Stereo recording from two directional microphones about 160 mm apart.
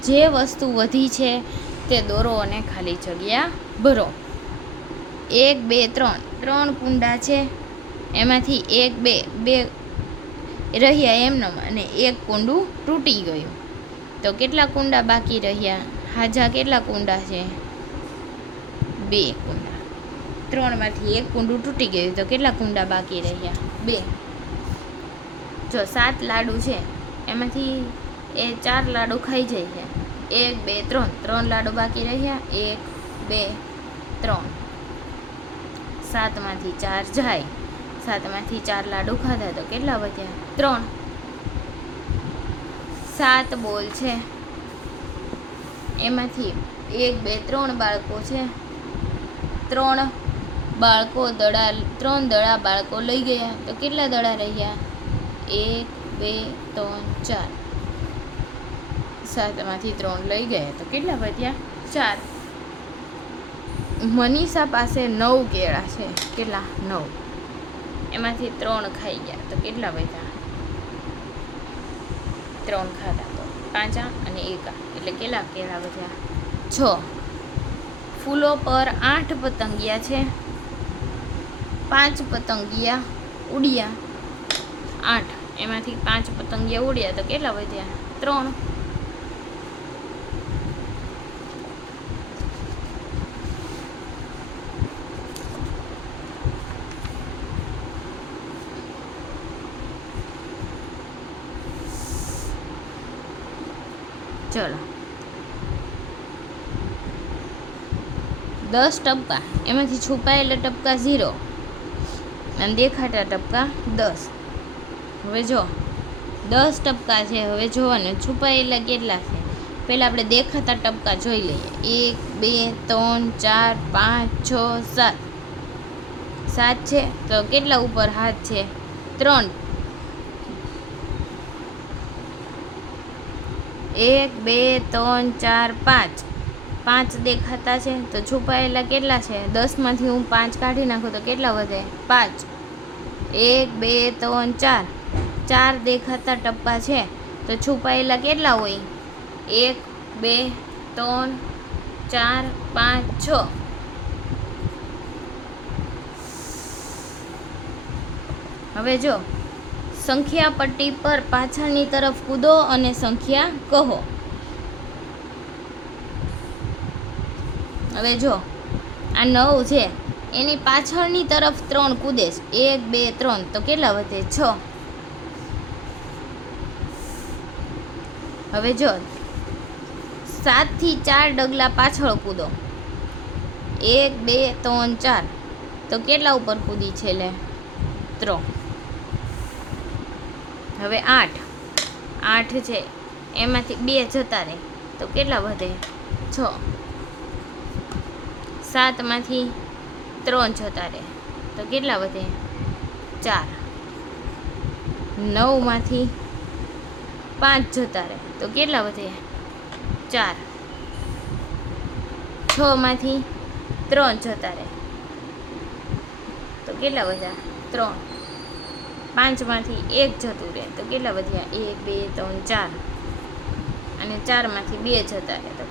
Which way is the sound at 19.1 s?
60° right (ahead or behind).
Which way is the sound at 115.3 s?
35° right (ahead or behind).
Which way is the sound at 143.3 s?
20° right (ahead or behind).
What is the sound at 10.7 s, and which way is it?
Speech, 55° right (ahead or behind).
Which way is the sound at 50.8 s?
30° right (ahead or behind).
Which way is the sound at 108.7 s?
25° right (ahead or behind).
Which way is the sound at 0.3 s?
50° right (ahead or behind).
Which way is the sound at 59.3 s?
25° right (ahead or behind).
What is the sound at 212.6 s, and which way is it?
A woman's voice, 20° right (ahead or behind).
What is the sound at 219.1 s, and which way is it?
A woman's voice, 20° right (ahead or behind).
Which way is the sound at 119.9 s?
25° right (ahead or behind).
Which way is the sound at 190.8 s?
15° right (ahead or behind).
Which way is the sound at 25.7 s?
15° right (ahead or behind).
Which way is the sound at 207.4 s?
20° right (ahead or behind).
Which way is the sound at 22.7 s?
45° right (ahead or behind).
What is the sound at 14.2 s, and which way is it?
Speech, 60° right (ahead or behind).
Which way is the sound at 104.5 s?
15° right (ahead or behind).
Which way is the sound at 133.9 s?
15° right (ahead or behind).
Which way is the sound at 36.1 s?
15° right (ahead or behind).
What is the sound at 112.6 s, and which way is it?
Speech, 20° right (ahead or behind).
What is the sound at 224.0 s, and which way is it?
A woman's voice, 20° right (ahead or behind).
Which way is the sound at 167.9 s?
25° right (ahead or behind).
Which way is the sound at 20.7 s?
60° right (ahead or behind).